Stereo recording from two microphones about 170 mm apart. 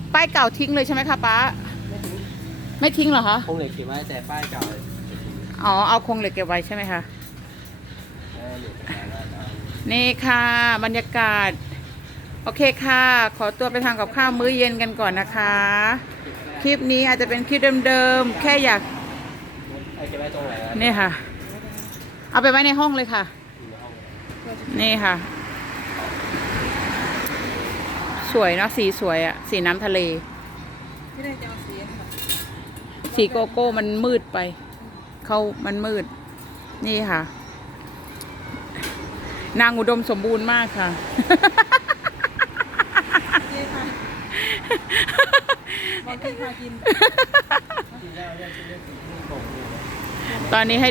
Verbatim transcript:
ป้ายเก่าทิ้งเลยใช่ไหมคะป้าไม่ทิ้งเหรอคะโครงเหล็กเก็บไว้แต่ป้ายเก่าอ๋อเอาโครงเหล็กเก็บไว้ใช่ไหมคะนี่ค่ะบรรยากาศโอเคค่ะขอตัวไปทำกับข้าวมื้อเย็นกันก่อนนะคะคลิปนี้อาจจะเป็นคลิปเดิมๆแค่อยากนี่ค่ะเอาไปไว้ในห้องเลยค่ะนี่ค่ะสวยเนาะสีสวยอะสีน้ำทะเลสีโกโก้มันมืดไปเขามันมืดนี่ค่ะนางอุดมสมบูรณ์มากค่ะตอนนี้ให้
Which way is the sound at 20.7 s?
10° left (ahead or behind).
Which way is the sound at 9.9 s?
5° left (ahead or behind).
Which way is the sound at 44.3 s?
10° left (ahead or behind).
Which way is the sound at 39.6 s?
10° left (ahead or behind).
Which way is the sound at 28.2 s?
10° left (ahead or behind).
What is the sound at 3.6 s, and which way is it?
Speech, 30° right (ahead or behind).